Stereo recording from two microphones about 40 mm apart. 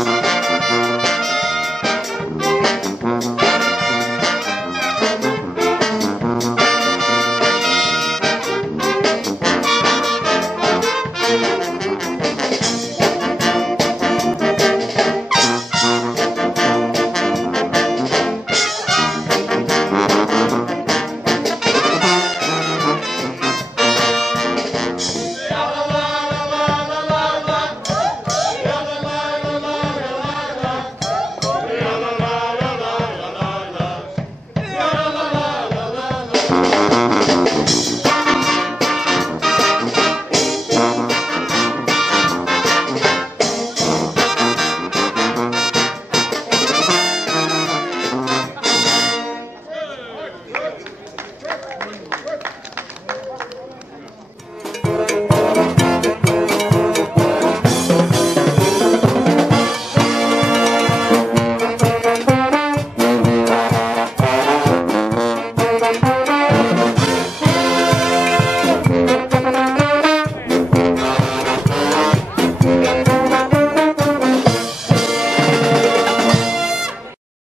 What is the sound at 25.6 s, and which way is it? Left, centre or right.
Music, centre.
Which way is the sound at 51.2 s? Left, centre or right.
Right.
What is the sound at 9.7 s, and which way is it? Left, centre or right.
Music, centre.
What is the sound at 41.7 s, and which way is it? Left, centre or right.
Music, centre.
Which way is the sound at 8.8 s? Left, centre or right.
Centre.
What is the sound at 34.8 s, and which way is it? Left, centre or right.
Music, centre.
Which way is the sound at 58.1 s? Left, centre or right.
Centre.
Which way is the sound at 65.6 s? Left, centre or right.
Centre.